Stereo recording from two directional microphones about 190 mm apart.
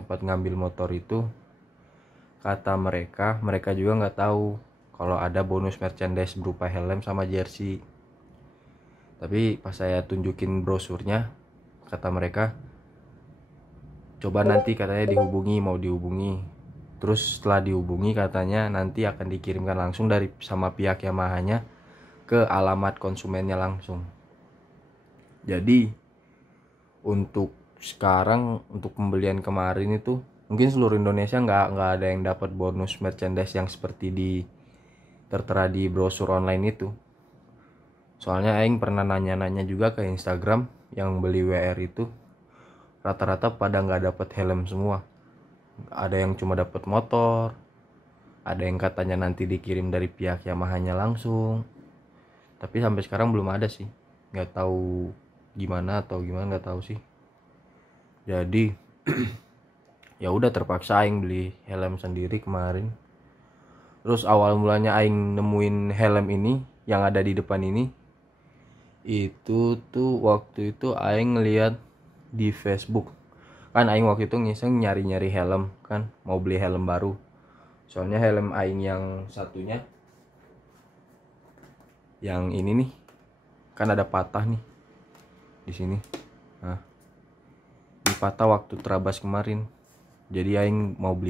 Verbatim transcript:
sempat ngambil motor itu, kata mereka mereka juga nggak tahu kalau ada bonus merchandise berupa helm sama jersey. Tapi pas saya tunjukin brosurnya, kata mereka coba nanti katanya dihubungi, mau dihubungi. Terus setelah dihubungi katanya nanti akan dikirimkan langsung dari sama pihak Yamaha-nya ke alamat konsumennya langsung. Jadi untuk sekarang, untuk pembelian kemarin itu mungkin seluruh Indonesia nggak nggak ada yang dapat bonus merchandise yang seperti di tertera di brosur online itu. Soalnya aing pernah nanya-nanya juga ke Instagram yang beli W R itu, rata-rata pada nggak dapat helm semua. Ada yang cuma dapat motor, ada yang katanya nanti dikirim dari pihak Yamaha-nya langsung. Tapi sampai sekarang belum ada sih, nggak tahu gimana atau gimana, nggak tahu sih. Jadi ya udah terpaksa aing beli helm sendiri kemarin. Terus awal mulanya aing nemuin helm ini yang ada di depan ini, itu tuh waktu itu aing ngeliat di Facebook. Kan aing waktu itu ngiseng nyari-nyari helm, kan mau beli helm baru. Soalnya helm aing yang satunya, yang ini nih, kan ada patah nih di sini. Nah, ini patah waktu terabas kemarin. Jadi aing mau beli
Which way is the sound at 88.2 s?
5° right (ahead or behind).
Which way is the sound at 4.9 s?
10° right (ahead or behind).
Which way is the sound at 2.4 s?
10° left (ahead or behind).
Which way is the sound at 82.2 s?
Centre (ahead or behind).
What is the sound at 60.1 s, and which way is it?
Speech, centre (ahead or behind).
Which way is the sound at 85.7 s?
5° right (ahead or behind).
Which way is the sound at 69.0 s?
35° right (ahead or behind).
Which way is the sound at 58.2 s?
5° left (ahead or behind).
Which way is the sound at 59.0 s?
20° right (ahead or behind).